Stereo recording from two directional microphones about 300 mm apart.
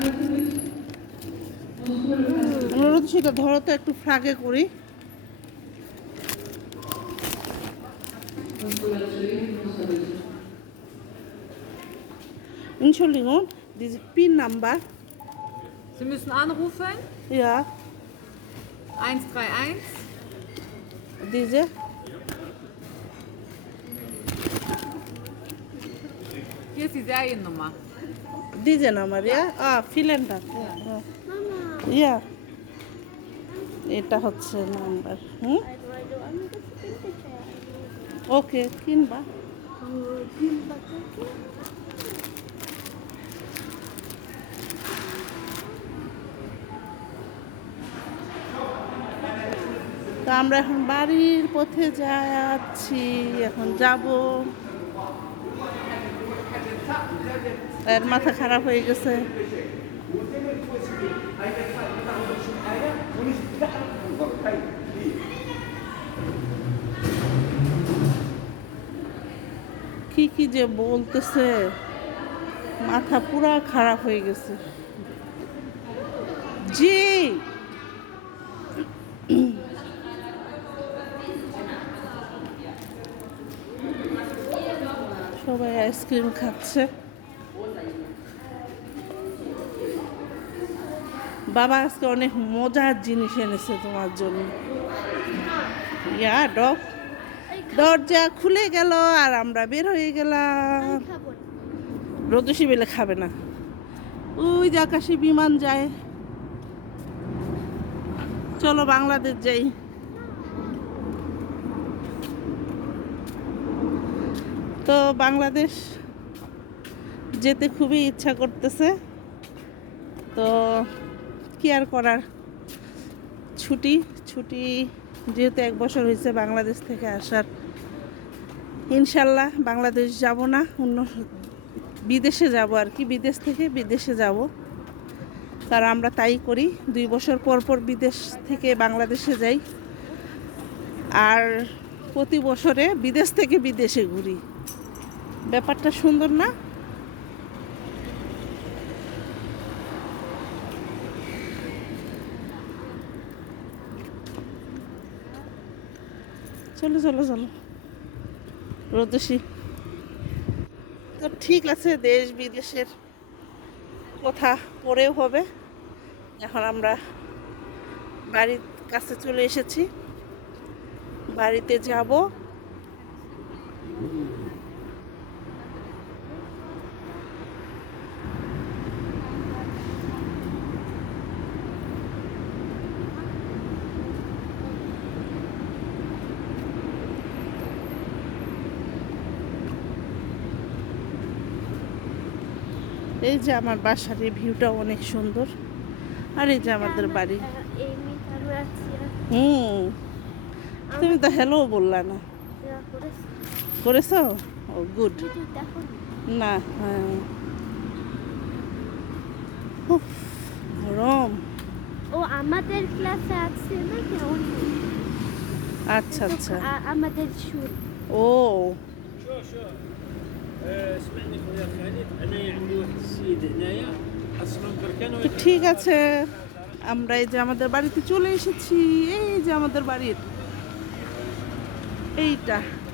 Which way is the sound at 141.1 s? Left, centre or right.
Left.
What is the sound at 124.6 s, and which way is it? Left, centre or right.
Speech, left.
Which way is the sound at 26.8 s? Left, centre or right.
Left.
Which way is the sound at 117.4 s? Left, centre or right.
Left.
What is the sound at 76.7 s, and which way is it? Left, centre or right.
A woman's voice, left.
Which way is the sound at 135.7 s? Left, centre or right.
Left.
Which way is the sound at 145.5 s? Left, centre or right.
Left.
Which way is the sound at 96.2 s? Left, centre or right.
Left.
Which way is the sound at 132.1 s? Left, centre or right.
Left.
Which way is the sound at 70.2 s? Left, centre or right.
Left.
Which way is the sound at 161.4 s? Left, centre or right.
Left.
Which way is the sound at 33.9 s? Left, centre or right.
Left.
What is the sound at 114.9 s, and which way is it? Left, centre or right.
Speech, left.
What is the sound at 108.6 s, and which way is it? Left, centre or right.
Speech, left.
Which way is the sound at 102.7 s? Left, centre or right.
Left.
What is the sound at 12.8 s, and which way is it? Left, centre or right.
Speech, left.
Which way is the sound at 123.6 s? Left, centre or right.
Left.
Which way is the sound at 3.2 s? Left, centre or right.
Left.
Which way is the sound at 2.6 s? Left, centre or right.
Left.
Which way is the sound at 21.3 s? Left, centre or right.
Left.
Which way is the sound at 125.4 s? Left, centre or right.
Left.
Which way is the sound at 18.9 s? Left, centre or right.
Left.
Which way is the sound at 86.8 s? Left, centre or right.
Left.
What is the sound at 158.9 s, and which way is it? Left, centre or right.
Speech, left.